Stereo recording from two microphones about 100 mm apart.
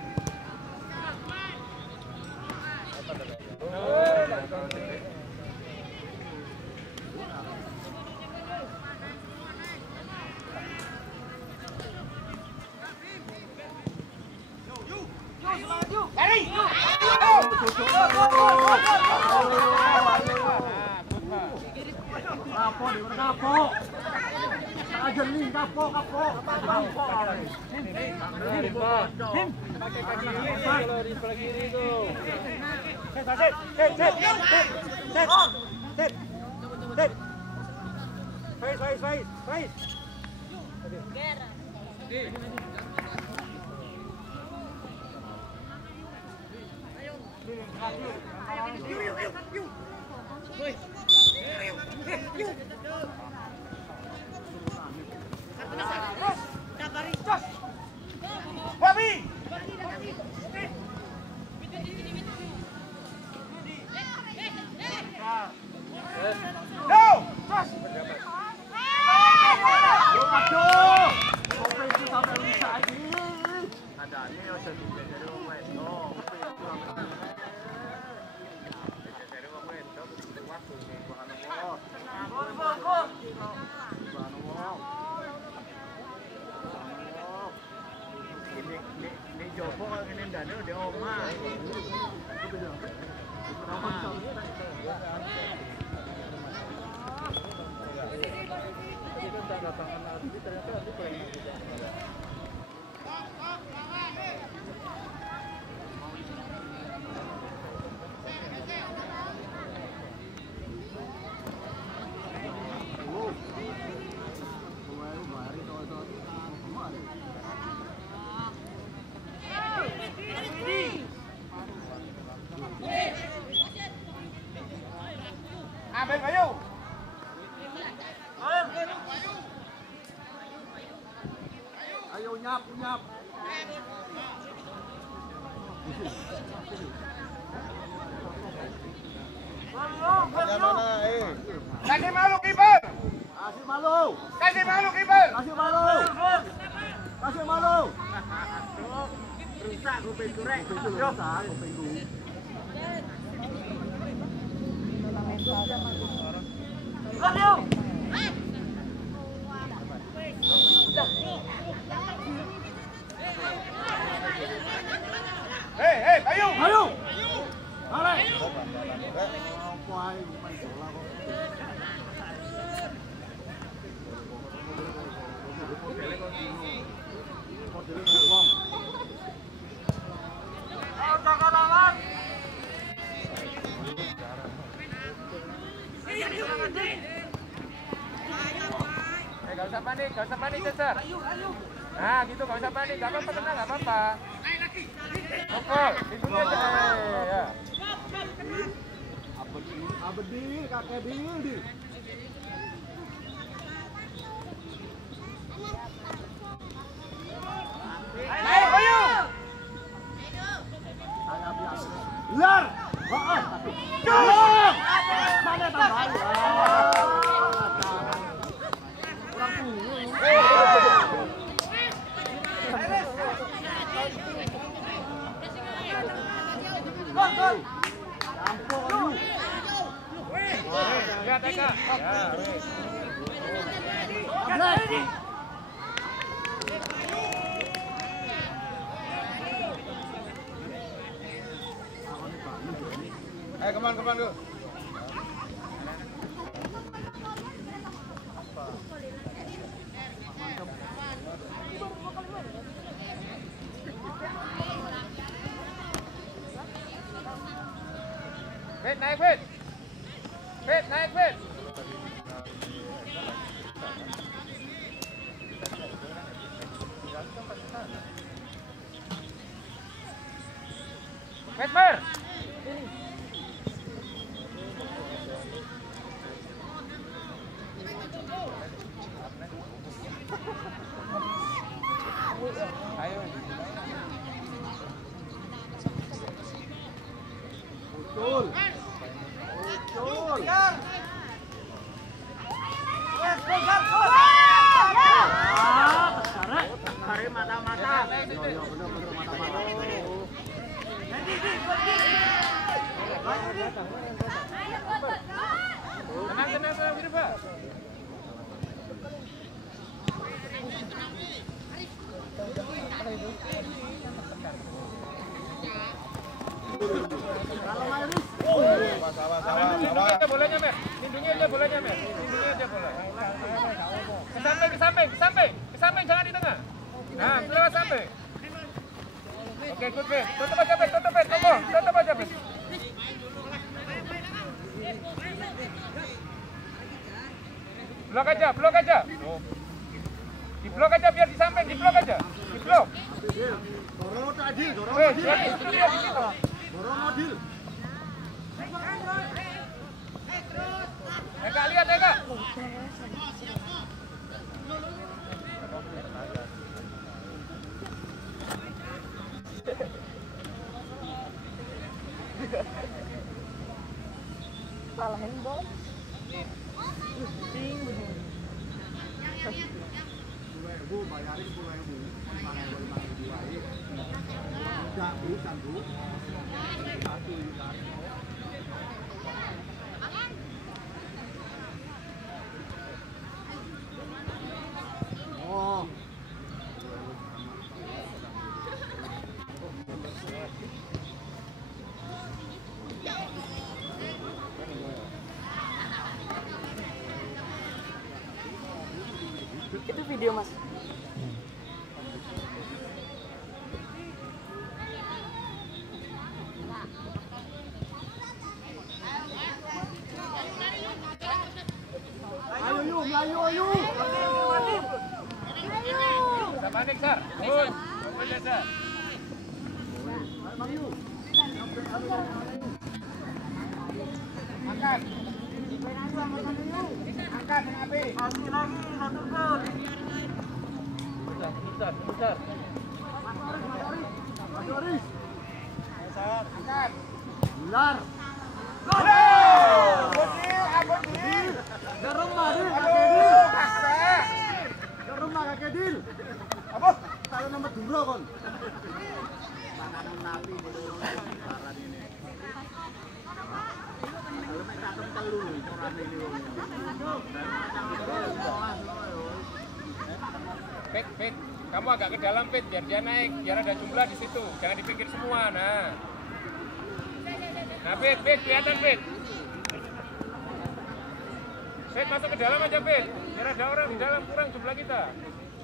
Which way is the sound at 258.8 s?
40° left (ahead or behind).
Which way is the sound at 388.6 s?
45° right (ahead or behind).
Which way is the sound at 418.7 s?
50° right (ahead or behind).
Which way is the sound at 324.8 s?
45° left (ahead or behind).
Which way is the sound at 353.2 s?
50° right (ahead or behind).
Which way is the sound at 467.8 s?
35° left (ahead or behind).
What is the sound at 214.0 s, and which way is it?
Run, 10° left (ahead or behind).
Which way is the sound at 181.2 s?
45° right (ahead or behind).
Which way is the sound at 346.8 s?
50° right (ahead or behind).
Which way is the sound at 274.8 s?
45° right (ahead or behind).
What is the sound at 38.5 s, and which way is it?
Speech, 25° left (ahead or behind).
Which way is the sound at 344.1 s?
40° right (ahead or behind).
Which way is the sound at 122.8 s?
15° right (ahead or behind).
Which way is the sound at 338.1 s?
5° right (ahead or behind).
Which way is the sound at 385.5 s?
45° right (ahead or behind).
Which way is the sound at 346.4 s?
20° right (ahead or behind).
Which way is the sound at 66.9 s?
35° left (ahead or behind).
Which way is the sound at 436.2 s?
35° left (ahead or behind).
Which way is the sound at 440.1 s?
20° left (ahead or behind).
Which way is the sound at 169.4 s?
30° right (ahead or behind).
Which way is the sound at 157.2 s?
5° right (ahead or behind).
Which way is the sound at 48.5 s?
10° right (ahead or behind).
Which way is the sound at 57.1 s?
15° right (ahead or behind).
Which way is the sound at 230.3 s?
25° right (ahead or behind).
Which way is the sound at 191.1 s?
50° right (ahead or behind).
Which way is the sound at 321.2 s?
50° left (ahead or behind).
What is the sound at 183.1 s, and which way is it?
Music, 35° right (ahead or behind).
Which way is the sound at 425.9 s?
30° left (ahead or behind).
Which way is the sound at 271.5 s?
30° left (ahead or behind).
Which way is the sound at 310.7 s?
50° right (ahead or behind).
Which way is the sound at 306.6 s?
45° left (ahead or behind).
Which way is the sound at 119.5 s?
20° right (ahead or behind).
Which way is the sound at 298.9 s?
25° right (ahead or behind).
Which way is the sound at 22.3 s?
20° left (ahead or behind).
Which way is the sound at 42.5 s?
10° right (ahead or behind).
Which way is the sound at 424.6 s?
35° left (ahead or behind).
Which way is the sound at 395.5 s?
45° right (ahead or behind).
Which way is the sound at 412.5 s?
40° right (ahead or behind).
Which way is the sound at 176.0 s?
50° right (ahead or behind).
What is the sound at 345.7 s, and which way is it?
Speech, 40° right (ahead or behind).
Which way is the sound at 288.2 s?
45° right (ahead or behind).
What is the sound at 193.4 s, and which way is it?
Speech, 35° right (ahead or behind).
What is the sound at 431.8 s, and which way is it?
Speech, 40° left (ahead or behind).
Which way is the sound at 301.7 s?
50° right (ahead or behind).